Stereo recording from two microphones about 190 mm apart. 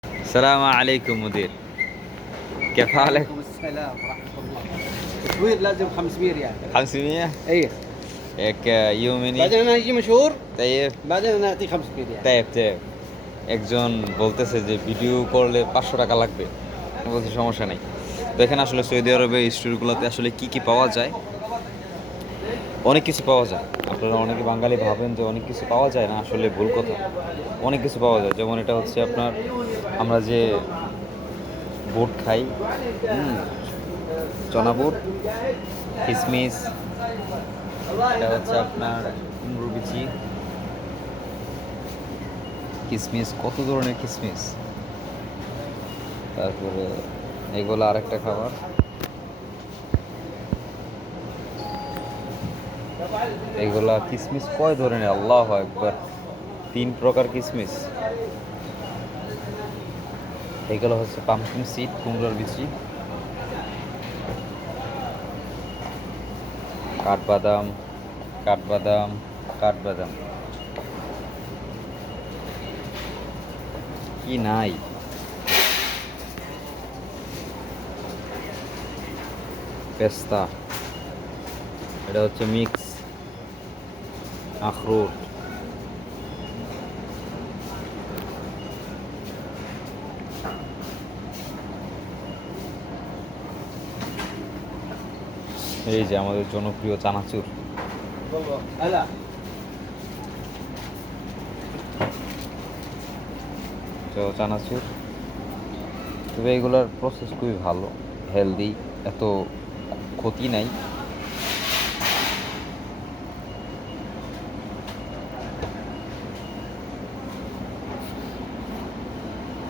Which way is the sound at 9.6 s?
65° left (ahead or behind).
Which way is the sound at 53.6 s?
Centre (ahead or behind).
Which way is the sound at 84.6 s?
Centre (ahead or behind).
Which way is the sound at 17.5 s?
5° right (ahead or behind).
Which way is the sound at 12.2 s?
15° left (ahead or behind).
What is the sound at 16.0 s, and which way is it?
A man's voice, 35° left (ahead or behind).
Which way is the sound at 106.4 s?
Centre (ahead or behind).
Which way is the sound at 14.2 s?
Centre (ahead or behind).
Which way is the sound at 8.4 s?
Centre (ahead or behind).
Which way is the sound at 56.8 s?
5° left (ahead or behind).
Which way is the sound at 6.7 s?
5° right (ahead or behind).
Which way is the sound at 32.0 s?
Centre (ahead or behind).